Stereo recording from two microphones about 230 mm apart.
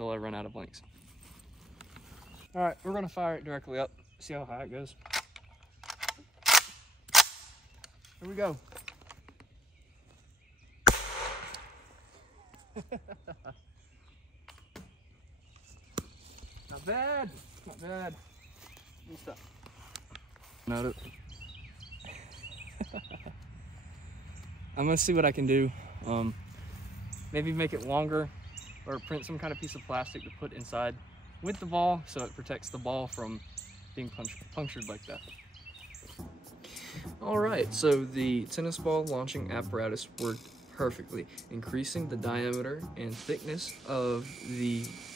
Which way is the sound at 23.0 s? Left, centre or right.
Right.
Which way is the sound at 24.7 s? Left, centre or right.
Right.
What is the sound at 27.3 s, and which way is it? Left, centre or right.
Speech, centre.